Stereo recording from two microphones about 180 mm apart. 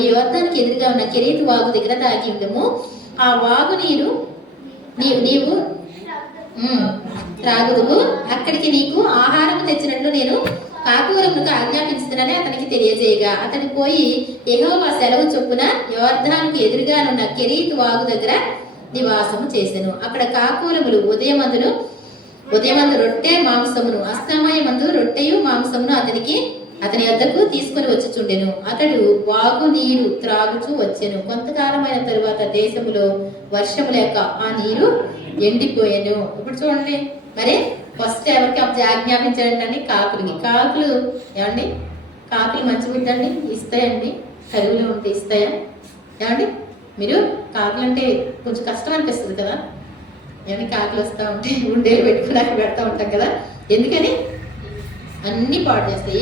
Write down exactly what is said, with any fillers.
యోర్దానుకి ఎదురుగా ఉన్న కెరీతు వాగు దగ్గర తాగి ఉండము. ఆ వాగు నీరు నీవు నీవు త్రాగుదువు. అక్కడికి నీకు ఆహారం తెచ్చినట్లు నేను కాకువరమునకు ఆజ్ఞాపించుతున్నానని అతనికి తెలియజేయగా అతడు పోయి యెహోవా సెలవు చొప్పున యోర్దానుకు ఎదురుగానున్న కెరీతు వాగు దగ్గర నివాసము చేసెను. అక్కడ కాకువరములు ఉదయమందును ఉదయమందు రొట్టె మాంసమును అస్తమయమందు రొట్టెయు మాంసమును అతనికి అతని వద్దకు తీసుకుని వచ్చుచుండెను. అతడు వాగు నీరు త్రాగుచూ వచ్చెను. కొంతకాలమైన తరువాత దేశములో వర్షము లేక ఆ నీరు ఎండిపోయాను. ఇప్పుడు చూడండి, మరి ఫస్ట్ ఎవరికి అప్పుడు ఆజ్ఞాపించాడంటండి? కాకులకి. కాకులు ఏమండి, కాకులు మంచి బిడ్డండి ఇస్తాయండి, కరువులో ఉంటే ఇస్తాయా ఏమండి? మీరు కాకులు అంటే కొంచెం కష్టం అనిపిస్తుంది కదా, ఏమండి? కాకులు వస్తూ ఉంటే ఉండేలు పెట్టుకుని అక్కడ పెడతా ఉంటాం కదా, ఎందుకని? అన్ని పాడు చేస్తాయి.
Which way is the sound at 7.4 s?
55° left (ahead or behind).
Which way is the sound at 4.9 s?
55° left (ahead or behind).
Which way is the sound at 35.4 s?
55° left (ahead or behind).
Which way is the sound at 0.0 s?
55° left (ahead or behind).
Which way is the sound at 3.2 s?
55° left (ahead or behind).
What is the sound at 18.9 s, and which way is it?
A woman's voice, 55° left (ahead or behind).